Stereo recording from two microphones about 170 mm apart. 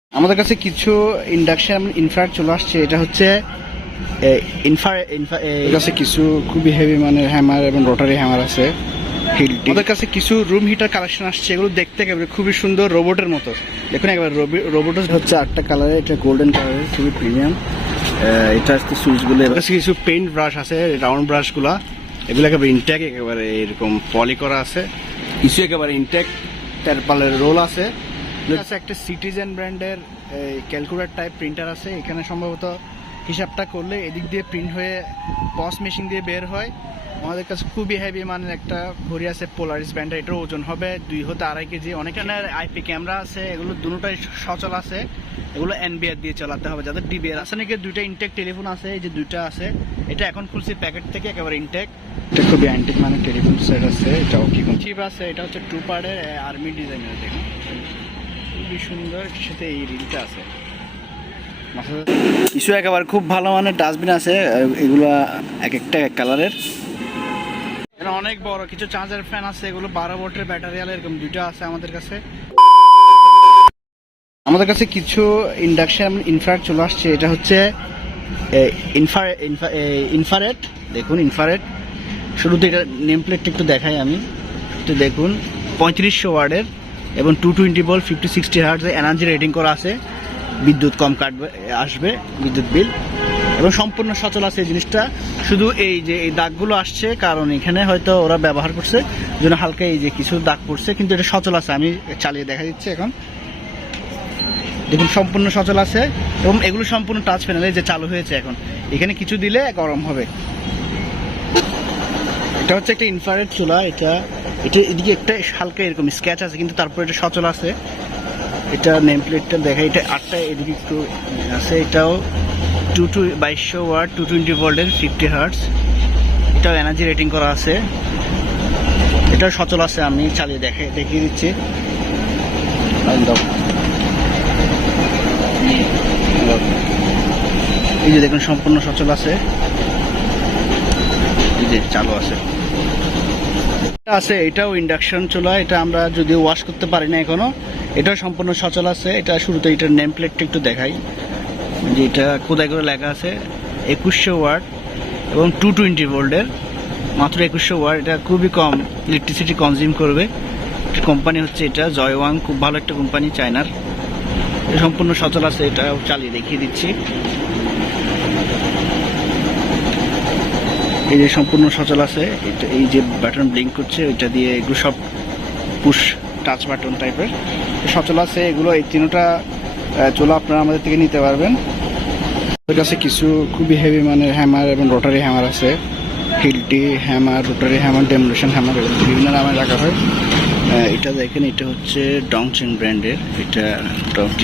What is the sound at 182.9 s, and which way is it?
Speech, centre (ahead or behind).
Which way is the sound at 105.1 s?
Centre (ahead or behind).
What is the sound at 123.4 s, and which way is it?
Speech, centre (ahead or behind).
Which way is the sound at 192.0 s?
5° left (ahead or behind).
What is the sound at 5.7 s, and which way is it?
Speech, centre (ahead or behind).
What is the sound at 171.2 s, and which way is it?
Speech, centre (ahead or behind).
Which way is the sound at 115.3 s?
15° right (ahead or behind).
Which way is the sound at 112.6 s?
15° right (ahead or behind).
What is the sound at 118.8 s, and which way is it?
Speech, 20° right (ahead or behind).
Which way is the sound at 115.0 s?
25° right (ahead or behind).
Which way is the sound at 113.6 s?
45° right (ahead or behind).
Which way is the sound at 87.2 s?
Centre (ahead or behind).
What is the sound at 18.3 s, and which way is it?
Speech, 10° left (ahead or behind).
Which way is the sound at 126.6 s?
10° right (ahead or behind).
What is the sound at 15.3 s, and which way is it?
Speech, 15° left (ahead or behind).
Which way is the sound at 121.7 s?
10° right (ahead or behind).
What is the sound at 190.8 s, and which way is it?
Speech, 10° right (ahead or behind).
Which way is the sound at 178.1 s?
Centre (ahead or behind).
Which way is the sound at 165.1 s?
10° right (ahead or behind).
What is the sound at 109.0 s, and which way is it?
Speech, 5° right (ahead or behind).